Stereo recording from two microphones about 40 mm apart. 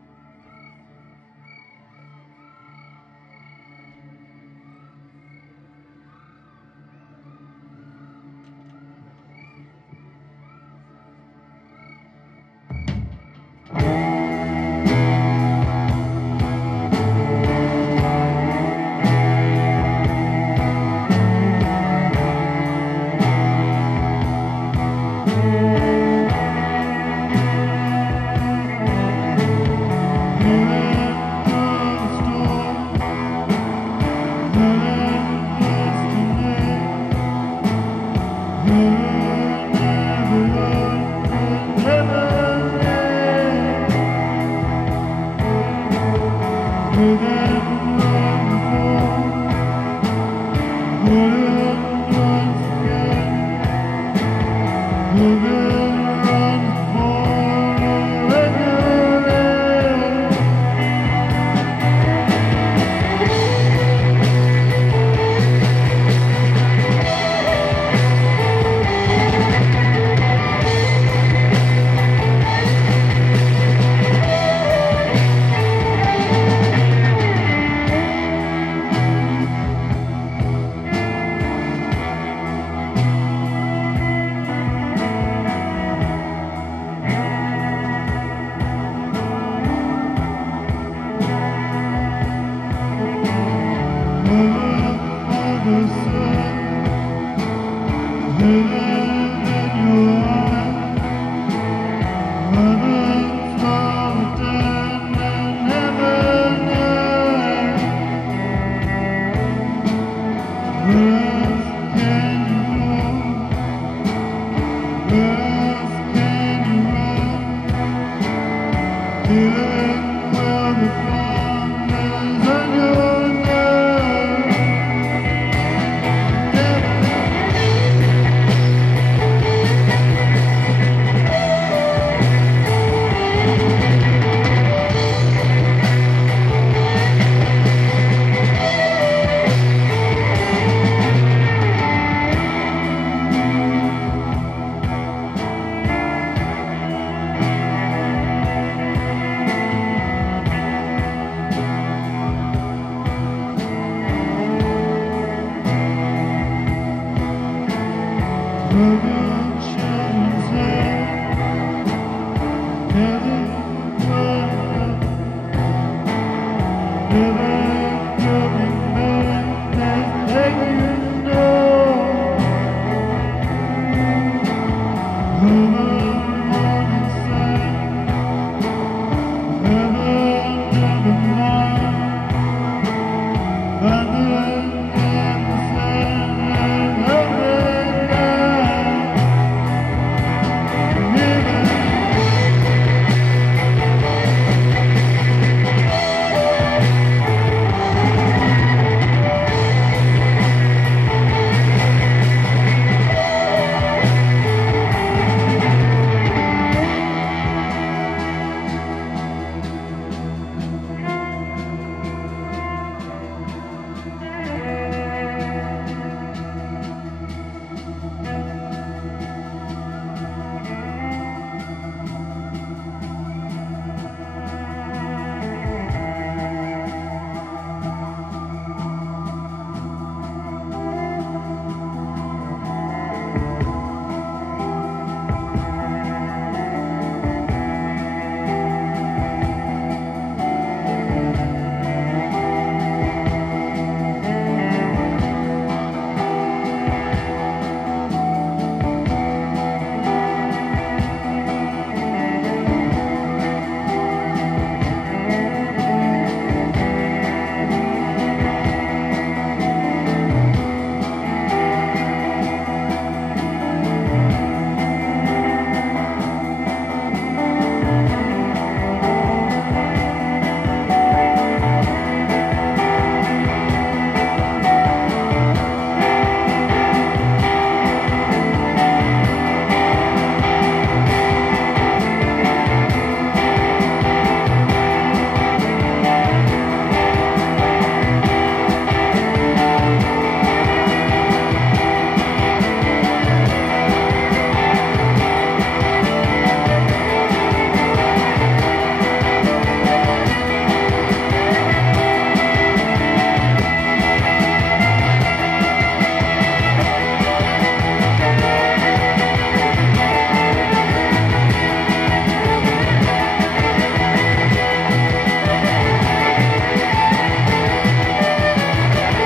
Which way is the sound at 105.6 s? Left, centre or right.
Left.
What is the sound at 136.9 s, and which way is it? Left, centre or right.
Music, left.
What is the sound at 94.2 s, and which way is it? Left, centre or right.
Music, left.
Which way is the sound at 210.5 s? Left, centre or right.
Centre.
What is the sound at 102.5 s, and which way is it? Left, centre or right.
Music, left.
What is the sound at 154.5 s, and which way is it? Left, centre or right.
Music, left.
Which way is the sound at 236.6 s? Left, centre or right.
Left.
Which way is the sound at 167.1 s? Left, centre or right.
Left.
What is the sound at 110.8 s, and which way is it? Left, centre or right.
Music, left.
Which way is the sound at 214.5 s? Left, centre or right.
Left.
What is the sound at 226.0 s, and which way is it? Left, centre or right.
Music, left.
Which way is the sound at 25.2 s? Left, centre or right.
Left.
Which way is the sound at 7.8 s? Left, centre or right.
Left.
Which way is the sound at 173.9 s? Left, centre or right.
Left.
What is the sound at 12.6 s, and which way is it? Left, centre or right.
Music, left.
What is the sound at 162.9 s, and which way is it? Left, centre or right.
Music, left.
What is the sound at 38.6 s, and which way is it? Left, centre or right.
Music, left.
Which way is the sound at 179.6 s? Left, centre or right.
Left.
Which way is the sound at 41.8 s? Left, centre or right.
Left.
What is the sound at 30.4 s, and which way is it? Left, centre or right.
Music, left.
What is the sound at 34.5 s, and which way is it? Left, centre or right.
Music, left.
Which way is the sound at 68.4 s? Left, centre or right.
Left.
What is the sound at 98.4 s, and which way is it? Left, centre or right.
Music, left.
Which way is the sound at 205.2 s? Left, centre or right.
Left.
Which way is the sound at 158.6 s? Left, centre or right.
Left.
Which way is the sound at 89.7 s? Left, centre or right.
Left.